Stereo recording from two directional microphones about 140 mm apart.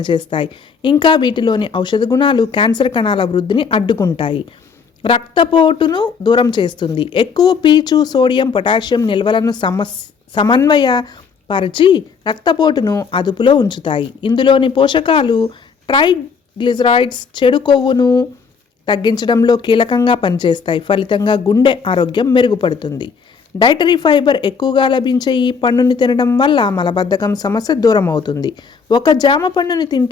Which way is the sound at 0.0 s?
35° left (ahead or behind).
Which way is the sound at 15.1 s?
35° left (ahead or behind).